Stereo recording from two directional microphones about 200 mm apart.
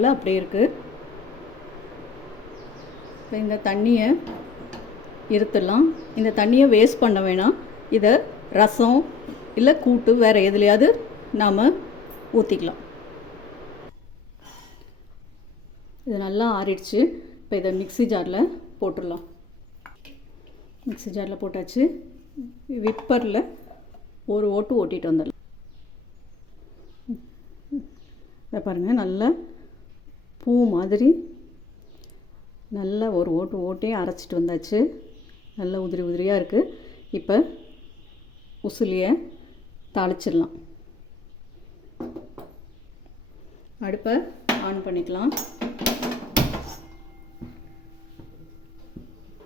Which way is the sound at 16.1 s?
25° left (ahead or behind).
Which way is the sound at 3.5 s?
40° left (ahead or behind).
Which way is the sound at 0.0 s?
35° left (ahead or behind).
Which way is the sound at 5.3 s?
40° left (ahead or behind).